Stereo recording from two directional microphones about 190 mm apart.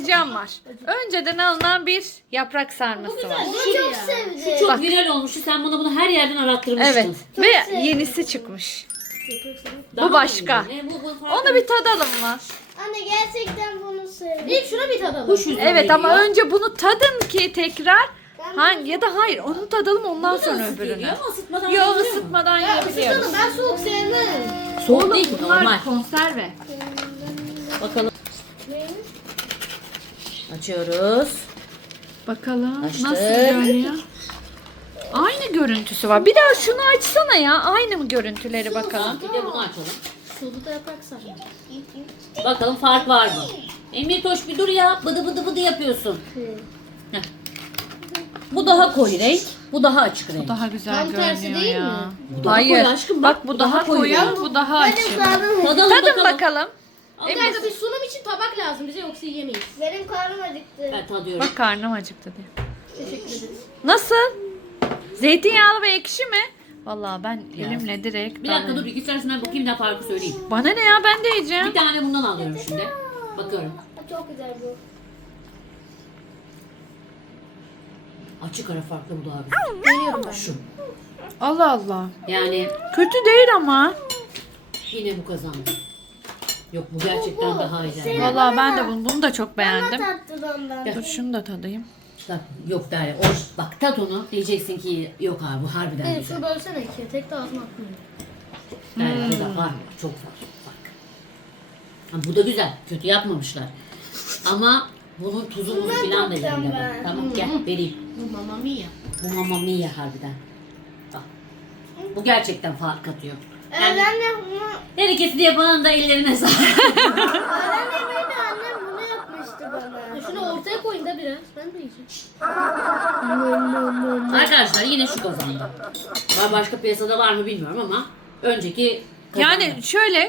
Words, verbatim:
Cam var. Önceden alınan bir yaprak sarması var. Bunu çok sevdim. Şu çok Bak. viral olmuştu. Sen bana bunu her yerden arattırmıştın. Evet. Çok Ve sevdim. yenisi çıkmış. Daha bu başka. E, bu, bu Onu bir tadalım mı? Anne gerçekten bunu sevdim. İlk şuna bir tadalım. Evet geliyor. Ama önce bunu tadın ki tekrar. Hangi ya da hayır onu tadalım ondan bunu sonra öbürünü. Yok ısıtmadan yiyebiliyoruz. Ben soğuk sevmem. Soğuk değil mi? Normal. Konserve. Bakalım. Açıyoruz. Bakalım Açtık. nasıl görünüyor. Aynı görüntüsü var. Bir daha şunu açsana ya. Aynı mı görüntüleri Sulu bakalım. Bir de bunu açalım. Sulu da yaprak sarma. Bakalım fark var mı? Emir Toş bir dur ya. Bıdı bıdı bıdı yapıyorsun. Heh. Bu daha koyu renk. Bu daha açık renk. Bu daha güzel Tam görünüyor tersi değil ya. Mi? Bu daha Hayır. Koyu aşkım. Bak, bak bu daha, daha koyu, koyu bu daha açık. Tadın bakalım. bakalım. Emir bir sunum için tabak lazım bize yoksa yiyemeyiz. Benim karnım acıktı. Ben tadıyorum. Bak karnım acıktı diye. Teşekkür ederiz. Nasıl? Zeytinyağlı ve ekşi mi? Vallahi ben ya. elimle direkt... Bir dakika dur iki tanesinden bakayım ne farkı söyleyeyim. Bana ne ya ben de yiyeceğim. Bir tane bundan alıyorum şimdi. Bakıyorum. Çok güzel bu. Açık ara farklı bu daha güzel. Görüyorum ben. Şu. Allah Allah. Yani... Kötü değil ama. Yine bu kazandı. Yok bu gerçekten bu, daha iyi. Vallahi ben de bunu, bunu da çok beğendim. Dur şunu da tadayım. Bak, yok Derya. O, bak tat onu. Diyeceksin ki yok abi bu harbiden evet, güzel. Evet şu bölsene ki. Tek de ağzıma atmıyor. Derya hmm. bu da var mı? Çok var. Bak. Ha, bu da güzel. Kötü yapmamışlar. Ama bunun tuzu muzu falan da yerinde. Tamam hmm. gel vereyim. Bu Mamma Mia. Bu Mamma Mia harbiden. Bak. Bu gerçekten fark atıyor. Yani, ben de bunu... Her ikisi de yapanın da ellerine sağlık. Öğlen yemeğinde annem bunu yapmıştı bana. Şunu ortaya koyun da biraz. Ben de yiyeceğim. Arkadaşlar yine şu kazandı. Var başka piyasada var mı bilmiyorum ama önceki kazandı. Yani şöyle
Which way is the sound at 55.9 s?
10° left (ahead or behind).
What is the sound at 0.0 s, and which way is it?
A woman's voice, 15° left (ahead or behind).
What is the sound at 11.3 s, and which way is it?
Speech, 20° left (ahead or behind).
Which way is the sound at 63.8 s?
10° left (ahead or behind).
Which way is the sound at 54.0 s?
Centre (ahead or behind).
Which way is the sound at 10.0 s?
10° left (ahead or behind).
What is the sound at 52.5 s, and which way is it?
A woman's voice, 20° left (ahead or behind).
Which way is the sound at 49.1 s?
25° left (ahead or behind).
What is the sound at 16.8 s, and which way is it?
A woman's voice, 5° left (ahead or behind).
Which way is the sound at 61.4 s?
5° left (ahead or behind).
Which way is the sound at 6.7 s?
15° left (ahead or behind).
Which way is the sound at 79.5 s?
Centre (ahead or behind).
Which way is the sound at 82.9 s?
15° left (ahead or behind).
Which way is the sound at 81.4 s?
Centre (ahead or behind).